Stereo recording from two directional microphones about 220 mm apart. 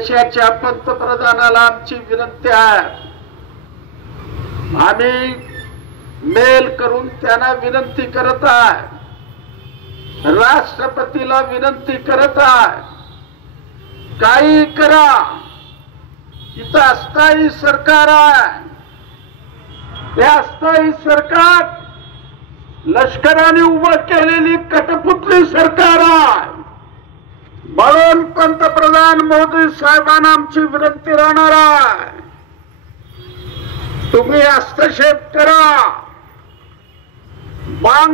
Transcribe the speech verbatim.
देशाच्या पंतप्रधानाला आमची विनंती आहे, आम्ही मेल करून त्यांना विनंती करत आहे, राष्ट्रपतीला विनंती करत आहे, काही करा, इथं अस्थायी सरकार आहे, हे अस्थायी सरकार लष्कराने उभं केलेली कठपुतली सरकार आहे। म्हणून पंतप्रधान मोदी साहेबांना आमची विनंती राहणार आहे, तुम्ही हस्तक्षेप करा।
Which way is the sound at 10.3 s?
50° right (ahead or behind).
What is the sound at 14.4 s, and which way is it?
A man's voice, 45° right (ahead or behind).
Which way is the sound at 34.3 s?
25° right (ahead or behind).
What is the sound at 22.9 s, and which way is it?
A man's voice, 45° right (ahead or behind).